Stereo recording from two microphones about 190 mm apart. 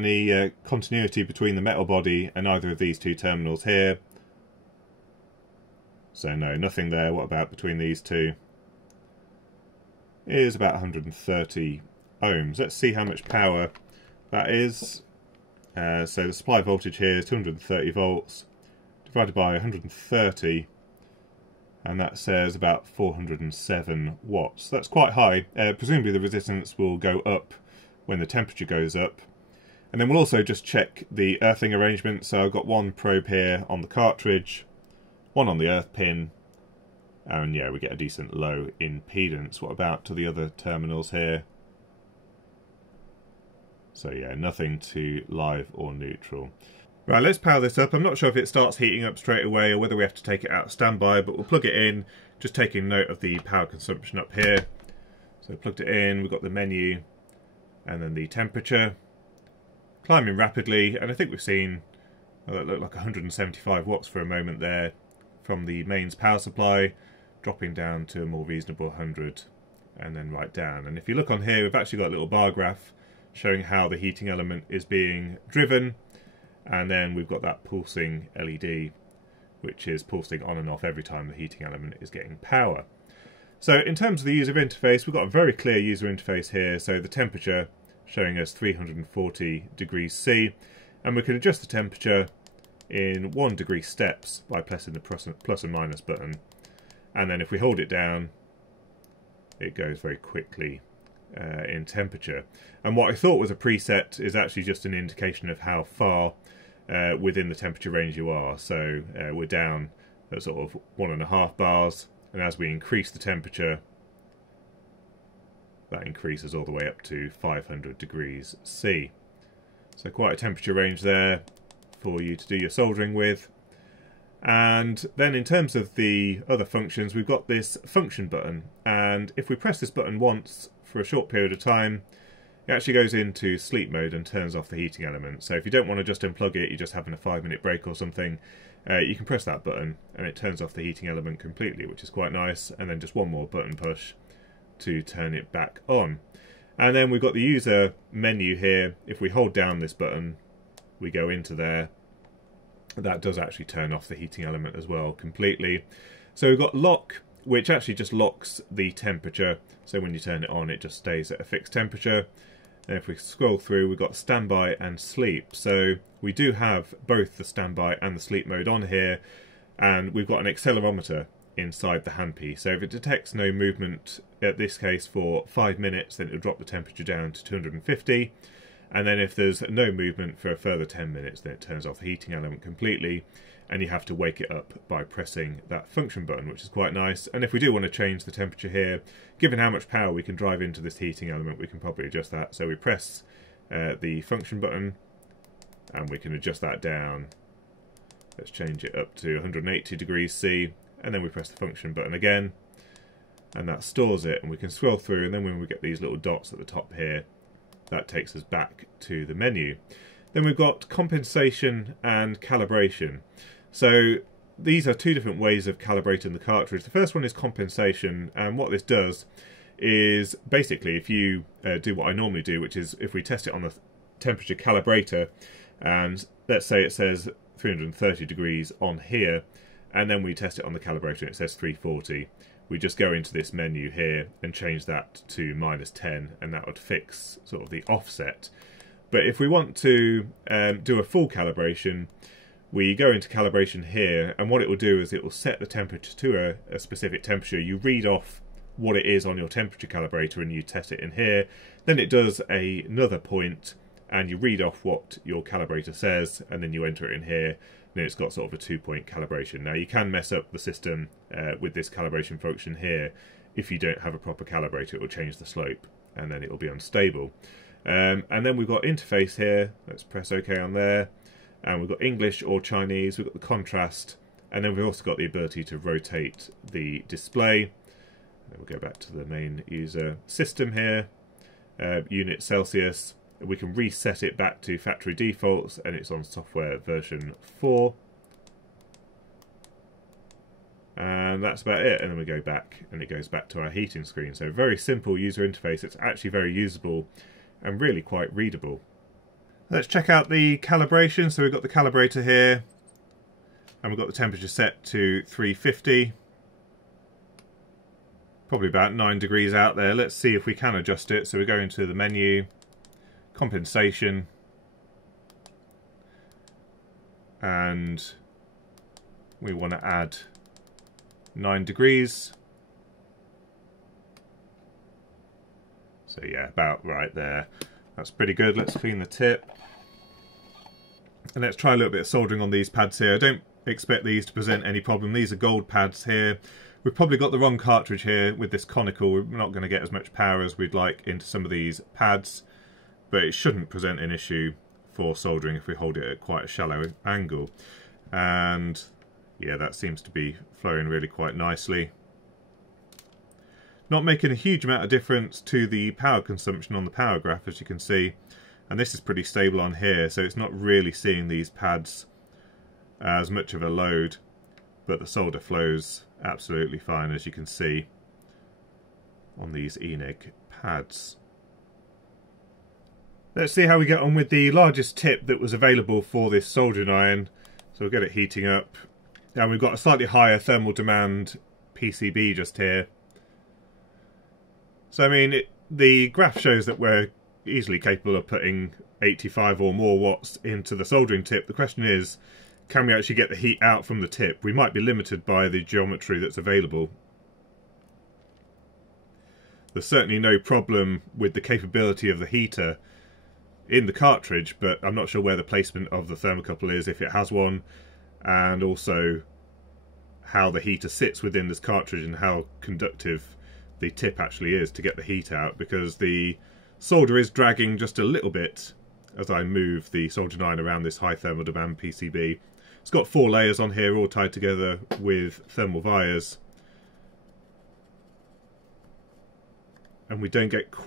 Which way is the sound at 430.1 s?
90° right.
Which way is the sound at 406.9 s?
75° right (ahead or behind).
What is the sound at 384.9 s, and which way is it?
Speech, 80° right.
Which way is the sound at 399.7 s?
80° right.